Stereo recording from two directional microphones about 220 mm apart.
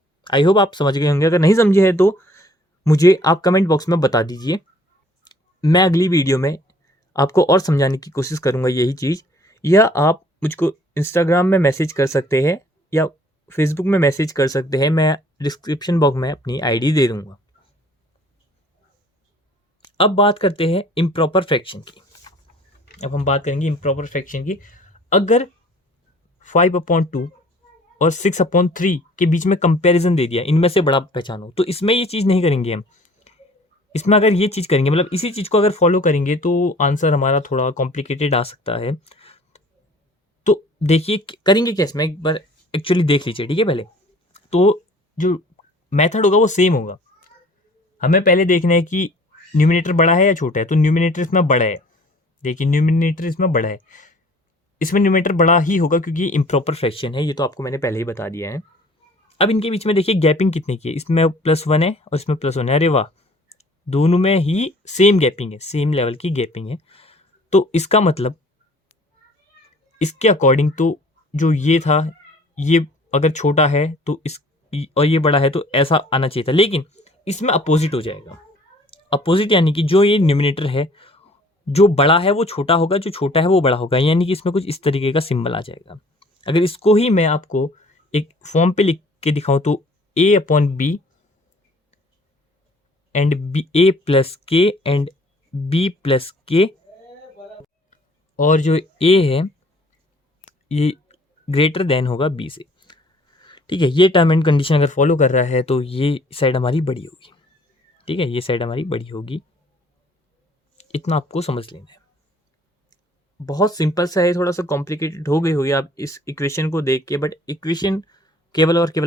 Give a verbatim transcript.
I hope आप समझ गए होंगे। अगर नहीं समझे हैं तो मुझे आप कमेंट बॉक्स में बता दीजिए। मैं अगली वीडियो में आपको और समझाने की कोशिश करूँगा यही चीज़, या आप मुझको इंस्टाग्राम में मैसेज कर सकते हैं या फेसबुक में मैसेज कर सकते हैं। मैं डिस्क्रिप्शन बॉक्स में अपनी आईडी दे दूँगा। अब बात करते हैं इम्प्रॉपर फ्रैक्शन की। अब हम बात करेंगे इम्प्रॉपर फ्रैक्शन की। अगर फाइव अपॉन टू और सिक्स अपॉन थ्री के बीच में कंपैरिजन दे दिया, इनमें से बड़ा पहचानो, तो इसमें ये चीज़ नहीं करेंगे हम। इसमें अगर ये चीज़ करेंगे, मतलब इसी चीज़ को अगर फॉलो करेंगे तो आंसर हमारा थोड़ा कॉम्प्लिकेटेड आ सकता है। तो देखिए करेंगे क्या इसमें, एक बार एक्चुअली देख लीजिए, ठीक है। पहले तो जो मेथड होगा वो सेम होगा। हमें पहले देखना है कि न्यूमिनेटर बड़ा है या छोटा है। तो न्यूमिनेटर इसमें बड़ा है, देखिए न्यूमिनेटर इसमें बड़ा है, इसमें न्यूमिनेटर बड़ा ही होगा क्योंकि इम्प्रॉपर फ्रैक्शन है। ये तो आपको मैंने पहले ही बता दिया है। अब इनके बीच में देखिए गैपिंग कितने की है, इसमें प्लस वन है और इसमें प्लस वन है। अरे वाह, दोनों में ही सेम गैपिंग है, सेम लेवल की गैपिंग है। तो इसका मतलब इसके अकॉर्डिंग तो जो ये था, ये अगर छोटा है तो इस और ये बड़ा है तो ऐसा आना चाहिए था, लेकिन इसमें अपोजिट हो जाएगा। अपोजिट यानी कि जो ये न्यूमिनेटर है, जो बड़ा है वो छोटा होगा, जो छोटा है वो बड़ा होगा, यानी कि इसमें कुछ इस तरीके का सिंबल आ जाएगा। अगर इसको ही मैं आपको एक फॉर्म पे लिख के दिखाऊं तो ए upon B and B A plus के एंड बी प्लस के, और जो ए है ये ग्रेटर देन होगा बी से, ठीक है। ये टर्म एंड कंडीशन अगर फॉलो कर रहा है तो ये साइड हमारी बड़ी होगी, ठीक है, ये साइड हमारी बड़ी होगी। इतना आपको समझ लेना है। बहुत सिंपल सा है, थोड़ा सा कॉम्प्लिकेटेड हो गई होगी आप इस इक्वेशन को देख के, बट इक्वेशन केवल और केवल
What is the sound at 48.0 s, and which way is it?
Speech, 40° left (ahead or behind).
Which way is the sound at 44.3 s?
30° left (ahead or behind).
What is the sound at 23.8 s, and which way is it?
Speech, 35° left (ahead or behind).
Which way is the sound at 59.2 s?
25° left (ahead or behind).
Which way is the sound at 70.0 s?
30° left (ahead or behind).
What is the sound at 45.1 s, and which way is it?
Speech, 35° left (ahead or behind).